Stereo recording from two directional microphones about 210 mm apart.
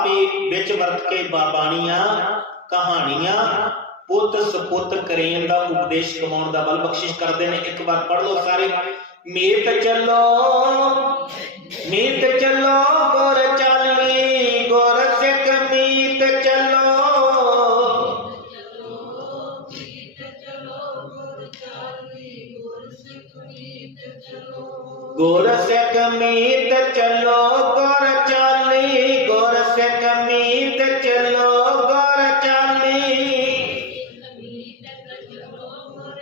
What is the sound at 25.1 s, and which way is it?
Mantra, 45° right (ahead or behind).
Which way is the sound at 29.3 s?
45° right (ahead or behind).